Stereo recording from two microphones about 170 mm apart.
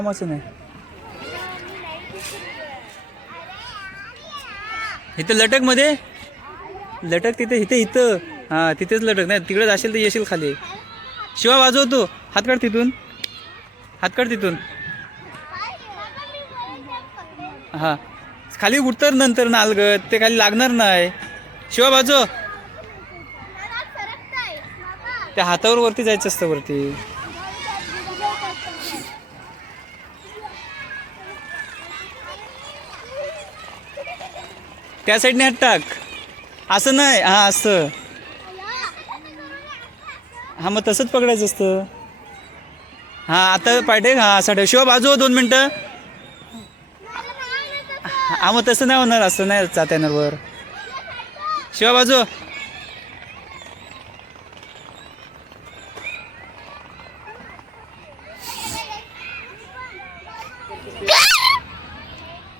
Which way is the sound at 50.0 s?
Centre (ahead or behind).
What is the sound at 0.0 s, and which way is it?
Speech, 5° right (ahead or behind).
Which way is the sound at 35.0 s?
10° left (ahead or behind).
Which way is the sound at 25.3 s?
10° left (ahead or behind).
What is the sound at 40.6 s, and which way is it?
Speech, 20° left (ahead or behind).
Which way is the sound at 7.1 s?
10° left (ahead or behind).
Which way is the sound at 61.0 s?
Centre (ahead or behind).